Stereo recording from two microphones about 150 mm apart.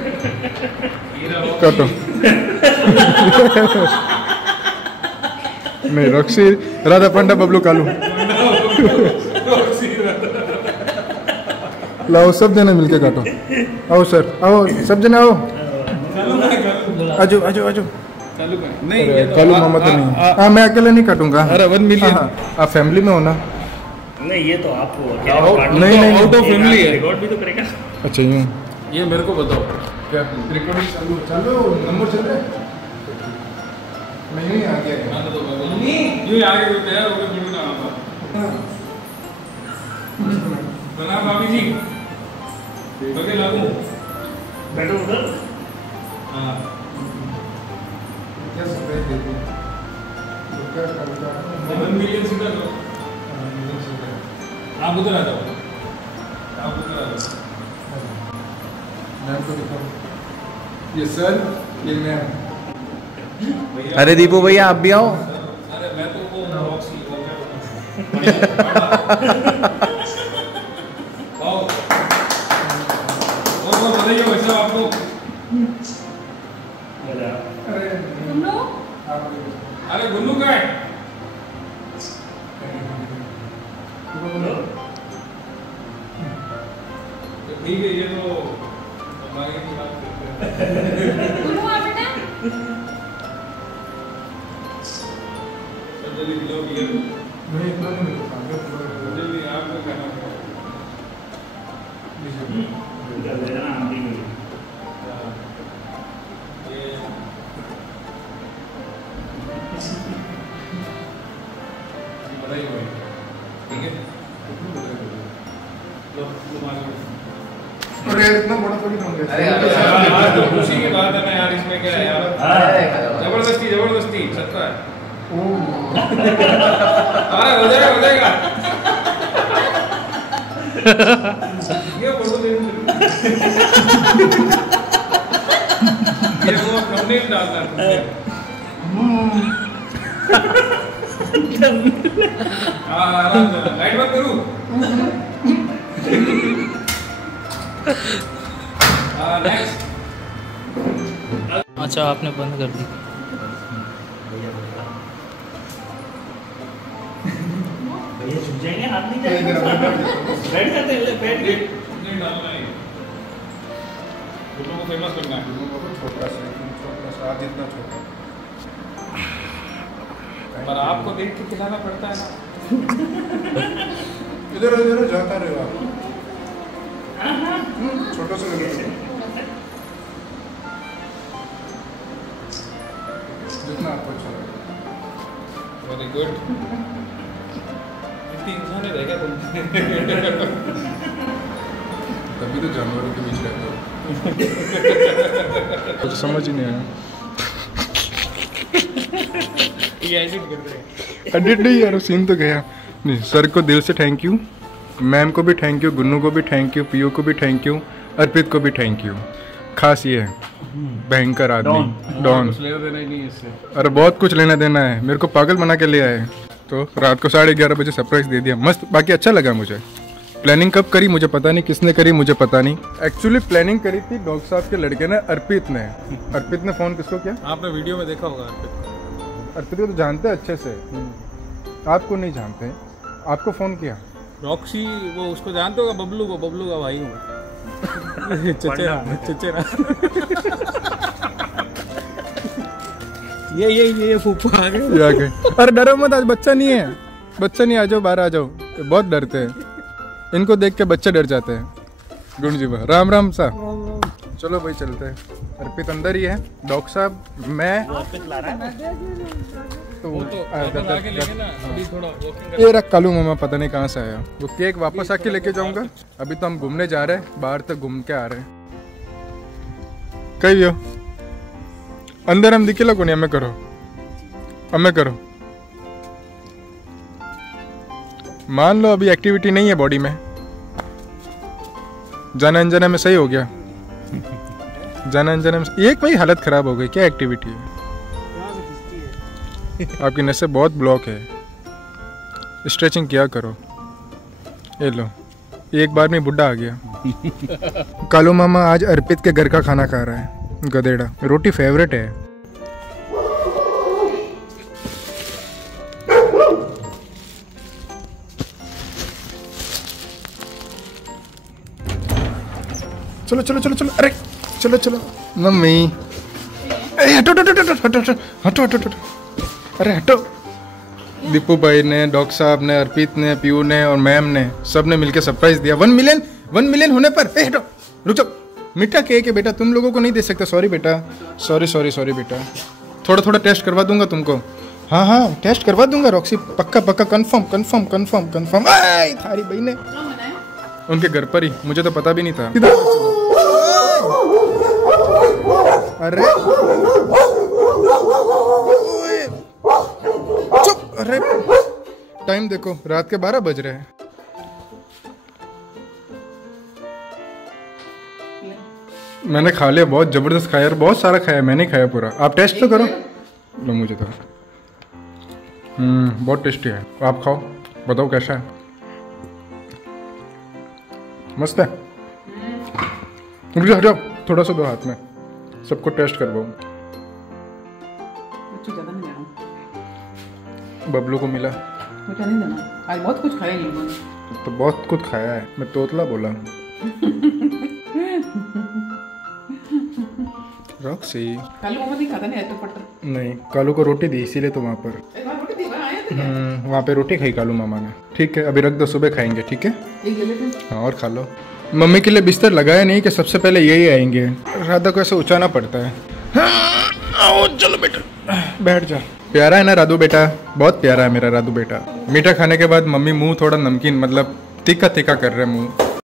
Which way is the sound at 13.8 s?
15° left (ahead or behind).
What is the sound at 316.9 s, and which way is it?
Speech, 5° right (ahead or behind).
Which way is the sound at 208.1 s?
20° right (ahead or behind).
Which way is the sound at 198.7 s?
20° right (ahead or behind).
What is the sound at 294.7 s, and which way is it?
Speech, 5° right (ahead or behind).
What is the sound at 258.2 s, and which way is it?
Speech, 20° right (ahead or behind).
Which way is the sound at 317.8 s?
5° right (ahead or behind).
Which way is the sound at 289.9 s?
5° right (ahead or behind).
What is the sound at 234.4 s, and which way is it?
Speech, 35° right (ahead or behind).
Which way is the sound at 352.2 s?
5° right (ahead or behind).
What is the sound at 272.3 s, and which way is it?
Speech, 5° right (ahead or behind).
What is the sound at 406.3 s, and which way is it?
Bleat, 20° right (ahead or behind).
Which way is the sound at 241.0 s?
10° right (ahead or behind).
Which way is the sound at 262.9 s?
5° right (ahead or behind).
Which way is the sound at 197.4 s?
20° right (ahead or behind).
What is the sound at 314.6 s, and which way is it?
Speech, 20° right (ahead or behind).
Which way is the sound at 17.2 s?
15° left (ahead or behind).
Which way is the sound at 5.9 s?
5° right (ahead or behind).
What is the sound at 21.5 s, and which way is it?
A man's voice, 70° right (ahead or behind).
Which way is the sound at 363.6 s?
75° right (ahead or behind).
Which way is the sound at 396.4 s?
5° right (ahead or behind).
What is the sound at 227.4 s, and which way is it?
Speech, 35° right (ahead or behind).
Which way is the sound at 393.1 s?
10° right (ahead or behind).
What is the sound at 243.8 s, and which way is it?
A man's voice, 90° left.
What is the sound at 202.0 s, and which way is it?
Speech, 15° right (ahead or behind).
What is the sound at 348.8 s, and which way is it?
Music, 20° right (ahead or behind).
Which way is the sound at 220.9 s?
30° right (ahead or behind).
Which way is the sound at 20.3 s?
15° left (ahead or behind).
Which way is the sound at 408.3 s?
10° right (ahead or behind).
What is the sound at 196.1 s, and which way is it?
Speech, 5° left (ahead or behind).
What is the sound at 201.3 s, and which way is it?
Speech, 15° right (ahead or behind).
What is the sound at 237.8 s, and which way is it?
Music, centre (ahead or behind).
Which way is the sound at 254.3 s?
20° right (ahead or behind).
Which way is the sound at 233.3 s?
15° left (ahead or behind).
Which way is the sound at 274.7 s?
Centre (ahead or behind).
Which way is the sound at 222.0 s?
25° right (ahead or behind).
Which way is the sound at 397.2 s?
25° right (ahead or behind).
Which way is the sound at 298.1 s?
Centre (ahead or behind).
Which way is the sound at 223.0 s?
Centre (ahead or behind).